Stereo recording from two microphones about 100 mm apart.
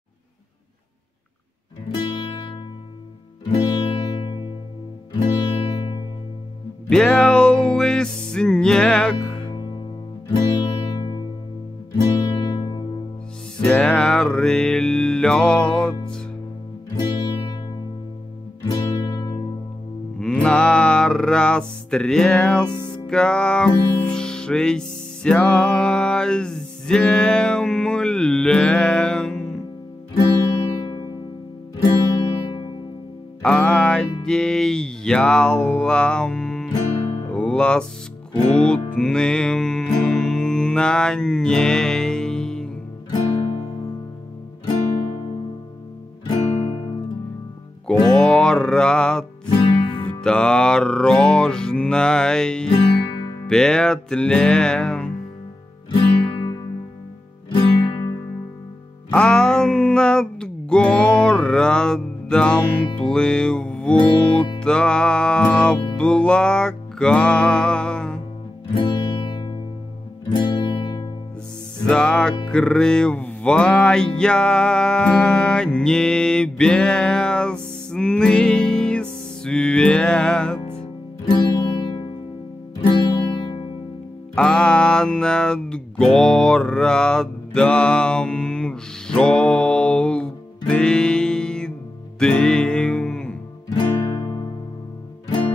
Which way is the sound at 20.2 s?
10° left (ahead or behind).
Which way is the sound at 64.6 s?
10° left (ahead or behind).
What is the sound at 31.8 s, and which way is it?
Music, 40° left (ahead or behind).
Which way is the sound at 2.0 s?
55° left (ahead or behind).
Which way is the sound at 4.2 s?
60° left (ahead or behind).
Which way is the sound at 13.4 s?
10° left (ahead or behind).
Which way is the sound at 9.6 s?
55° left (ahead or behind).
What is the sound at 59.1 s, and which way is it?
Music, 10° left (ahead or behind).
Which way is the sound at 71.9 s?
10° left (ahead or behind).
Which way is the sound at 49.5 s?
60° left (ahead or behind).